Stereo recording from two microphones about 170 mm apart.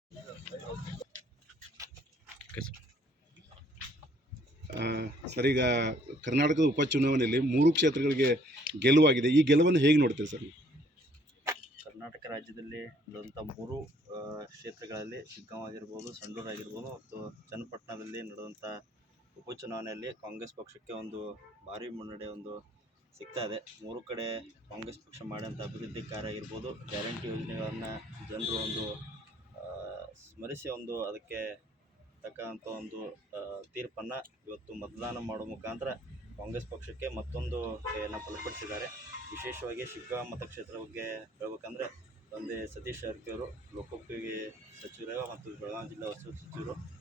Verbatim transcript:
Sir, ಈಗ ಕರ್ನಾಟಕದ ಉಪಚುನಾವಣೆಯಲ್ಲಿ ಮೂರು ಕ್ಷೇತ್ರಗಳಿಗೆ ಗೆಲುವಾಗಿದೆ. ಈ ಗೆಲುವನ್ನು ಹೇಗೆ ನೋಡ್ತೀರಿ ಸರ್? ಕರ್ನಾಟಕ ರಾಜ್ಯದಲ್ಲಿ ನಡೆದಂಥ ಮೂರು ಕ್ಷೇತ್ರಗಳಲ್ಲಿ ಶಿಗ್ಗಾಂವ್ ಆಗಿರ್ಬೋದು, ಸಂಡೂರು ಆಗಿರ್ಬೋದು ಮತ್ತು ಚನ್ನಪಟ್ಟಣದಲ್ಲಿ ನಡೆದಂಥ ಉಪಚುನಾವಣೆಯಲ್ಲಿ ಕಾಂಗ್ರೆಸ್ ಪಕ್ಷಕ್ಕೆ ಒಂದು ಭಾರಿ ಮುನ್ನಡೆ ಒಂದು ಸಿಗ್ತಾ ಇದೆ. ಮೂರು ಕಡೆ ಕಾಂಗ್ರೆಸ್ ಪಕ್ಷ ಮಾಡಿದಂಥ ಅಭಿವೃದ್ಧಿ ಕಾರ್ಯ ಆಗಿರ್ಬೋದು, ಗ್ಯಾರಂಟಿ ಯೋಜನೆಗಳನ್ನು ಜನರು ಒಂದು ಸ್ಮರಿಸಿ ಒಂದು ಅದಕ್ಕೆ ತಕ್ಕಂಥ ಒಂದು ತೀರ್ಪನ್ನು ಇವತ್ತು ಮತದಾನ ಮಾಡುವ ಮುಖಾಂತರ ಕಾಂಗ್ರೆಸ್ ಪಕ್ಷಕ್ಕೆ ಮತ್ತೊಂದು ಏನು ಬಲಪಡಿಸಿದ್ದಾರೆ. ವಿಶೇಷವಾಗಿ ಶಿಗ್ಗಾಂವ್ ಮತಕ್ಷೇತ್ರ ಬಗ್ಗೆ ಹೇಳಬೇಕಂದ್ರೆ ತಂದೆ ಸತೀಶ್ ಜಾರಕಿಹೊಳಿ ಲೋಕೋಪಯೋಗಿ ಸಚಿವರು ಮತ್ತು ಬೆಳಗಾವಿ ಜಿಲ್ಲಾ ಉಸ್ತುವಾರಿ ಸಚಿವರು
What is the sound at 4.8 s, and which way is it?
Speech, 85° right.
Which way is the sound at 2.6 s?
10° left (ahead or behind).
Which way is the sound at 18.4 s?
20° right (ahead or behind).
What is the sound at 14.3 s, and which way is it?
Speech, 20° right (ahead or behind).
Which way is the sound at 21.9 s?
35° right (ahead or behind).